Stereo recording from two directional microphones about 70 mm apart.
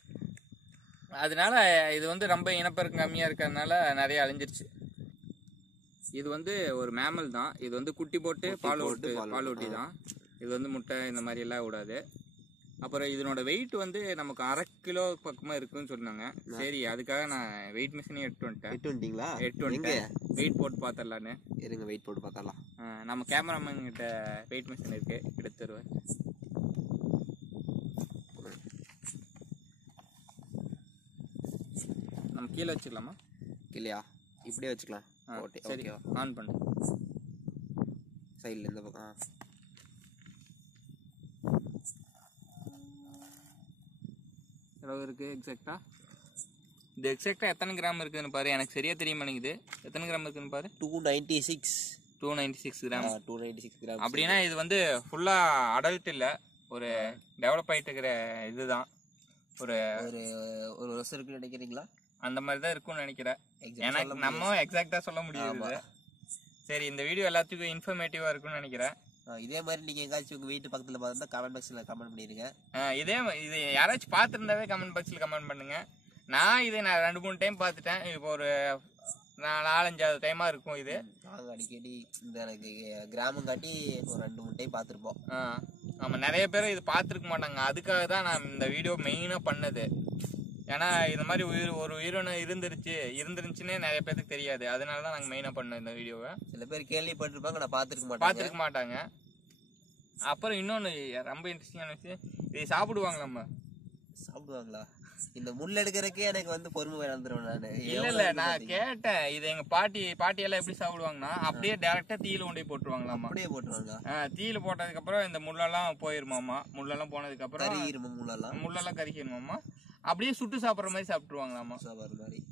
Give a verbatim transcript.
அதனால இது வந்து ரொம்ப இனப்பெருக்கம் கம்மியாக இருக்கிறதுனால நிறைய அழிஞ்சிருச்சு. இது வந்து ஒரு மேமல் தான். இது வந்து குட்டி போட்டு பால் ஓட்டு பால் ஊட்டி தான். இது வந்து முட்டை இந்த மாதிரி எல்லாம் விடாது. அப்புறம் இதனோட வெயிட் வந்து நமக்கு அரை கிலோ பக்கமாக இருக்குன்னு சொன்னாங்க. சரி, அதுக்காக நான் வெயிட் மிஷினே எட்டு வந்துட்டேன். எட்டு வந்துட்டீங்களா? எட்டு வந்துட்டேன். வெயிட் போட்டு பார்த்துடலான்னு இருங்க. வெயிட் போட்டு பார்த்துடலாம். நம்ம கேமராமேன் கிட்ட வெயிட் மிஷின் இருக்கு, எடுத்து தருவேன். நம்ம கீழே வச்சுக்கலாமா? கீழேயா? இப்படியே வச்சுக்கலாம். ஓகே, சரி, ஆன் பண்ணு. சைடில் இந்த பக்கம். எவ்வளோ இருக்கு எக்ஸாக்டா? இது எக்ஸாக்டா எத்தனை கிராம் இருக்குதுன்னு பாரு. எனக்கு சரியா தெரிய மாட்டேங்குது. எத்தனை கிராம் இருக்குன்னு பாரு. Two ninety six two ninety six gram two ninety six gram அப்படின்னா இது வந்து ஃபுல்லா அடல்ட் இல்லை, ஒரு டெவலப் ஆகிட்டு இருக்கிற இதுதான். ஒரு ஒரு வருஷம் இருக்குன்னு நினைக்கிறீங்களா? அந்த மாதிரி தான் இருக்கும்னு நினைக்கிறேன். எனக்கு நம்ம எக்ஸாக்டா சொல்ல முடியாது. சரி, இந்த வீடியோ எல்லாத்துக்கும் இன்ஃபர்மேட்டிவா இருக்கும்னு நினைக்கிறேன். இதே மாதிரி நீங்க எங்காச்சும் உங்க வீட்டு பக்கத்துல பார்த்தா கமெண்ட் பாக்ஸ்ல கமெண்ட் பண்ணிருங்க. இதே இது யாராச்சும் பார்த்துருந்தாவே கமெண்ட் பாக்ஸ்ல கமெண்ட் பண்ணுங்க. நான் இதை நான் ரெண்டு மூணு டைம் பார்த்துட்டேன். இப்போ ஒரு நாலஞ்சாவது டைமா இருக்கும் இது. நாங்கள் அடிக்கடி இந்த எனக்கு கிராமம் காட்டி ஒரு ரெண்டு மூணு டைம் பார்த்துருப்போம். ஆமா, நிறைய பேர் இது பார்த்துருக்க மாட்டாங்க. அதுக்காக தான் நான் இந்த வீடியோ மெயினா பண்ணது. ஏன்னா இந்த மாதிரி உயிர் ஒரு உயிரினம் இருந்துருச்சு இருந்துருச்சுன்னே நிறைய பேருக்கு தெரியாது. அதனால தான் நாங்கள் மெயினாக பண்ணோம் இந்த வீடியோவை. சில பேர் கேள்விப்பட்டிருப்பாங்க, நான் பார்த்துருக்க மாட்டேன் பார்த்துருக்க மாட்டாங்க. அப்புறம் இன்னொன்று ரொம்ப இன்ட்ரெஸ்டிங்கான விஷயம், இதை சாப்பிடுவாங்களா? நம்ம சாப்பிடுவாங்களா? இந்த முள் எடுக்கிறதுக்கே எனக்கு வந்து பொறுமை வந்துடும். நான் இல்லை இல்லை நான் கேட்டேன். இது எங்கள் பாட்டி பாட்டியெல்லாம் எப்படி சாப்பிடுவாங்கன்னா அப்படியே டேரெக்டாக தீயில கொண்டு போய் போட்டுருவாங்களாமா. அப்படியே போட்டுருவாங்க. தீயில போட்டதுக்கப்புறம் இந்த முள்ளெல்லாம் போயிருமாமா. முள்ளெல்லாம் போனதுக்கப்புறம் கருகிருமா? முள்ளெல்லாம் முள்ளெல்லாம் கருகிருமாமா. அப்படியே சுட்டு சாப்பிட்ற மாதிரி சாப்பிட்டுருவாங்களாமா. சாப்பிட்ற மாதிரி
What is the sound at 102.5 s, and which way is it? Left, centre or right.
Speech, centre.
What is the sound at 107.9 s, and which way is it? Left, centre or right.
Speech, centre.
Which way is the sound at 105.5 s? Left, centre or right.
Right.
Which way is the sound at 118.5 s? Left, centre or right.
Centre.